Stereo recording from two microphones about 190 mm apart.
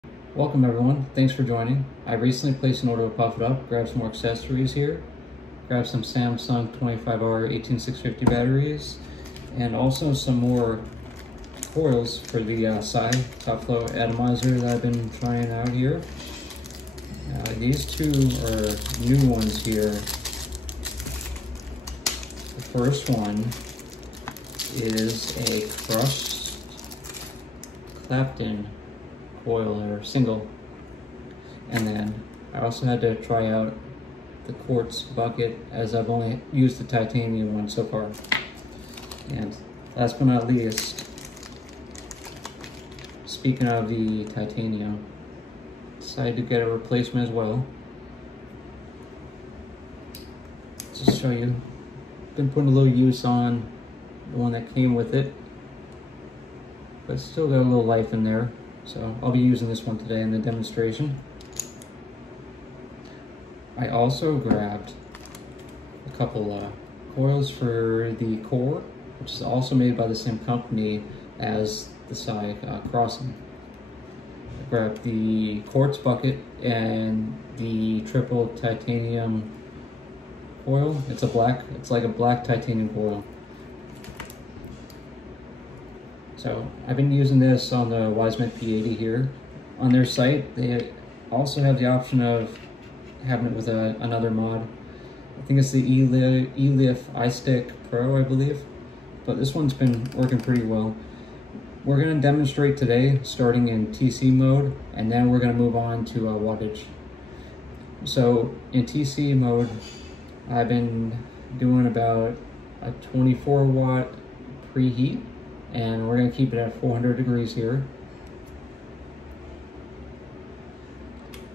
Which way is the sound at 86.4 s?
25° right (ahead or behind).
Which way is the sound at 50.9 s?
20° right (ahead or behind).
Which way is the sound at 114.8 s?
30° left (ahead or behind).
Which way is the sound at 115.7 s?
25° right (ahead or behind).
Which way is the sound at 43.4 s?
25° right (ahead or behind).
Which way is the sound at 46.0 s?
25° right (ahead or behind).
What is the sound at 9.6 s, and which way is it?
Speech, 20° right (ahead or behind).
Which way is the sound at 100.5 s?
50° left (ahead or behind).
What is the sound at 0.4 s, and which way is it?
Speech, 25° right (ahead or behind).